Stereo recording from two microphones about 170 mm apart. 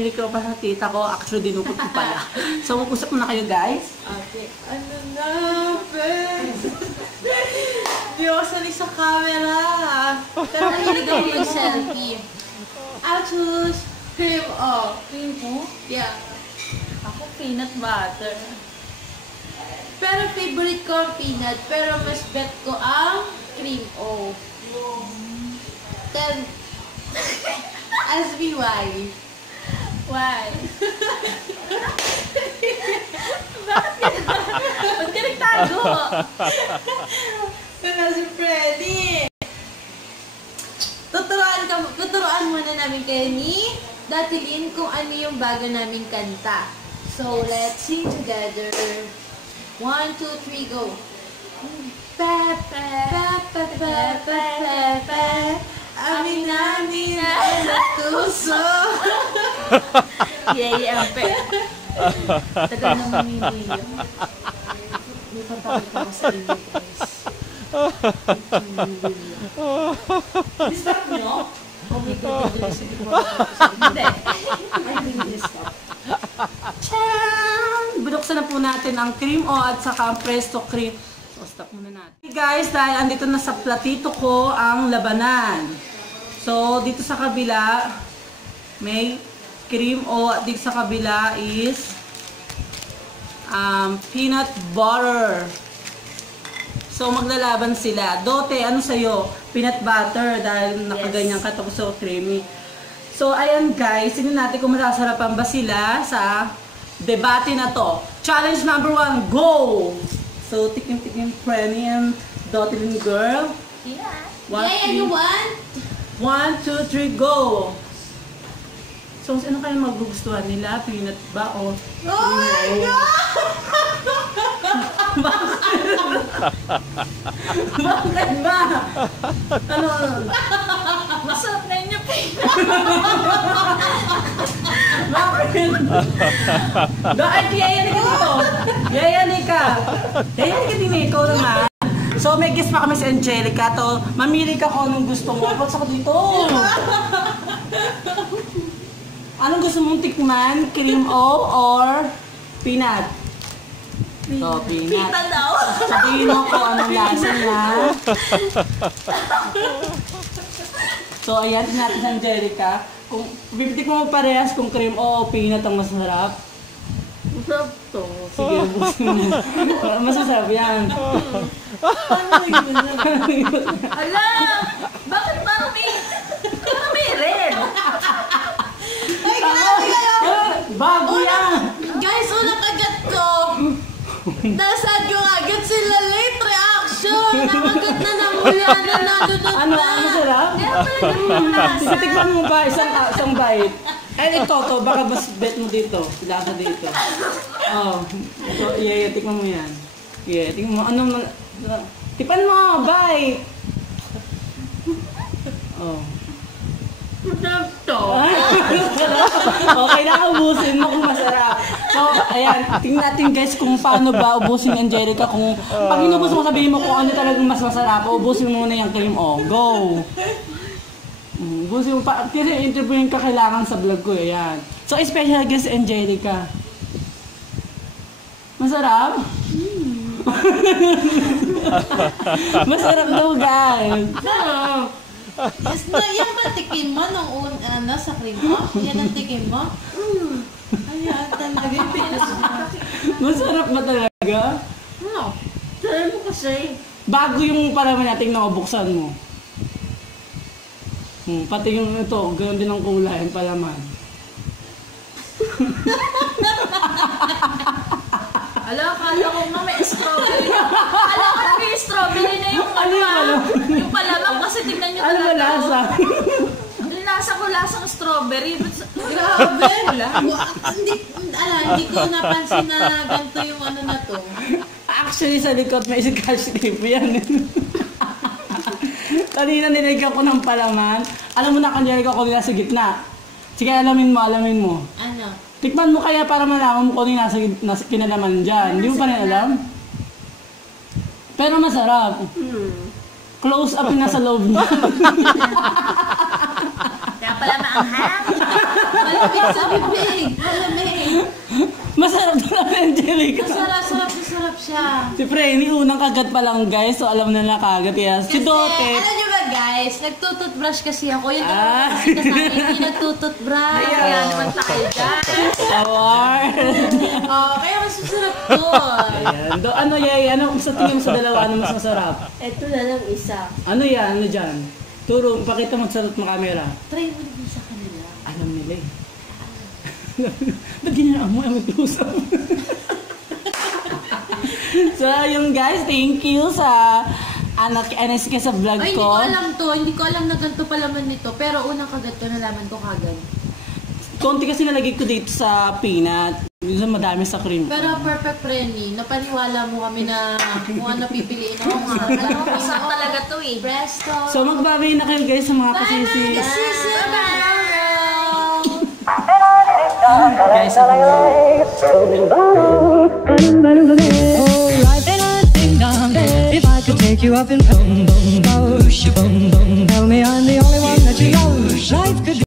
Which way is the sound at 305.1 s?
50° left (ahead or behind).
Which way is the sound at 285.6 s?
35° left (ahead or behind).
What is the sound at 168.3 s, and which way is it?
Speech, centre (ahead or behind).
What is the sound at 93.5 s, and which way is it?
A woman's voice, centre (ahead or behind).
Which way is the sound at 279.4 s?
55° left (ahead or behind).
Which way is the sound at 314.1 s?
5° left (ahead or behind).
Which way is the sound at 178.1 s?
35° left (ahead or behind).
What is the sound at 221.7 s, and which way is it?
A woman's voice, 30° left (ahead or behind).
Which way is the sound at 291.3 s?
35° left (ahead or behind).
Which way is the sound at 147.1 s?
25° right (ahead or behind).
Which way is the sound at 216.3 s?
25° left (ahead or behind).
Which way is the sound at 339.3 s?
20° right (ahead or behind).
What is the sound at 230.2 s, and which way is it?
Speech, 35° left (ahead or behind).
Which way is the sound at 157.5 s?
15° left (ahead or behind).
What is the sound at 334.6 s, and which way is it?
A woman's voice, 45° left (ahead or behind).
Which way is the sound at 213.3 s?
40° left (ahead or behind).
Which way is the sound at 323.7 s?
50° left (ahead or behind).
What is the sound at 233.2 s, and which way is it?
Speech, 35° left (ahead or behind).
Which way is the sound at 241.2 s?
45° left (ahead or behind).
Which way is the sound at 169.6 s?
45° left (ahead or behind).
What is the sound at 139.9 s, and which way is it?
A woman's voice, centre (ahead or behind).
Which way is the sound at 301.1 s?
35° left (ahead or behind).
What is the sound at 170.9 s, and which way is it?
Speech, centre (ahead or behind).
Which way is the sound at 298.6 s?
60° left (ahead or behind).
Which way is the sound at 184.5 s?
25° right (ahead or behind).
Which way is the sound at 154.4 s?
15° left (ahead or behind).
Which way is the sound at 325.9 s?
50° left (ahead or behind).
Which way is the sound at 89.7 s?
5° right (ahead or behind).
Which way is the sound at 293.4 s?
35° left (ahead or behind).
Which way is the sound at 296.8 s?
Centre (ahead or behind).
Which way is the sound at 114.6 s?
30° right (ahead or behind).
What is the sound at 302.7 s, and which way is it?
A woman's voice, 40° left (ahead or behind).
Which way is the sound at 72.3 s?
Centre (ahead or behind).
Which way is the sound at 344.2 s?
40° left (ahead or behind).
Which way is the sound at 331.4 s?
45° left (ahead or behind).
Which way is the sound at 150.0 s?
25° left (ahead or behind).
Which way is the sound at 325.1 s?
50° left (ahead or behind).